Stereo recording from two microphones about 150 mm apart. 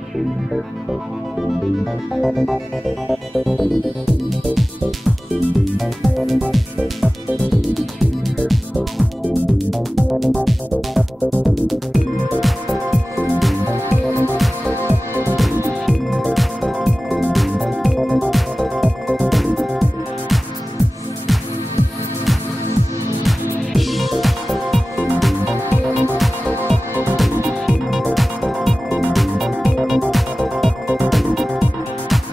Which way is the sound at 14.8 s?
15° right (ahead or behind).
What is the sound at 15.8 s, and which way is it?
Music, centre (ahead or behind).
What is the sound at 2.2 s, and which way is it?
Music, centre (ahead or behind).